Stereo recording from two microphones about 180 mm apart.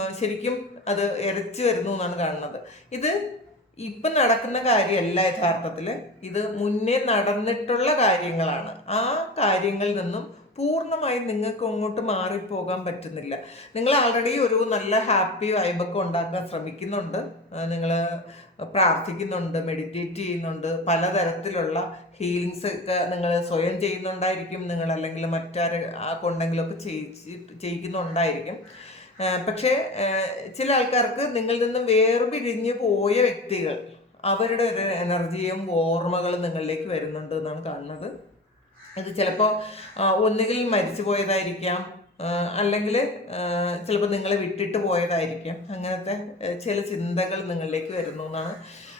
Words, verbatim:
ശരിക്കും അത് ഇരച്ചു വരുന്നു എന്നാണ് കാണുന്നത്. ഇത് ഇപ്പം നടക്കുന്ന കാര്യമല്ല, യഥാർത്ഥത്തിൽ ഇത് മുന്നേ നടന്നിട്ടുള്ള കാര്യങ്ങളാണ്. ആ കാര്യങ്ങളിൽ നിന്നും പൂർണ്ണമായും നിങ്ങൾക്ക് അങ്ങോട്ട് മാറിപ്പോകാൻ പറ്റുന്നില്ല. നിങ്ങൾ ആൾറെഡി ഒരു നല്ല ഹാപ്പി വൈബൊക്കെ ഉണ്ടാക്കാൻ ശ്രമിക്കുന്നുണ്ട്, നിങ്ങൾ പ്രാർത്ഥിക്കുന്നുണ്ട്, മെഡിറ്റേറ്റ് ചെയ്യുന്നുണ്ട്, പലതരത്തിലുള്ള ഹീലിങ്സ് ഒക്കെ നിങ്ങൾ സ്വയം ചെയ്യുന്നുണ്ടായിരിക്കും, നിങ്ങൾ അല്ലെങ്കിൽ മറ്റാരെ കൊണ്ടെങ്കിലൊക്കെ ചെയ്യിക്കുന്നുണ്ടായിരിക്കും. പക്ഷേ ചില ആൾക്കാർക്ക് നിങ്ങളിൽ നിന്നും വേർപിരിഞ്ഞു പോയ വ്യക്തികൾ, അവരുടെ ഒരു എനർജിയും ഓർമ്മകളും നിങ്ങളിലേക്ക് വരുന്നുണ്ട് എന്നാണ് കാണുന്നത്. ഇത് ചിലപ്പോൾ ഒന്നുകിൽ മരിച്ചു പോയതായിരിക്കാം, അല്ലെങ്കിൽ ചിലപ്പോൾ നിങ്ങളെ വിട്ടിട്ട് പോയതായിരിക്കാം. അങ്ങനത്തെ ചില ചിന്തകൾ നിങ്ങളിലേക്ക് വരുന്നു എന്നാണ്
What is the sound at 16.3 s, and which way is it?
Speech, 35° left (ahead or behind).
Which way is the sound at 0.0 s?
40° left (ahead or behind).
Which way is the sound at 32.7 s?
35° left (ahead or behind).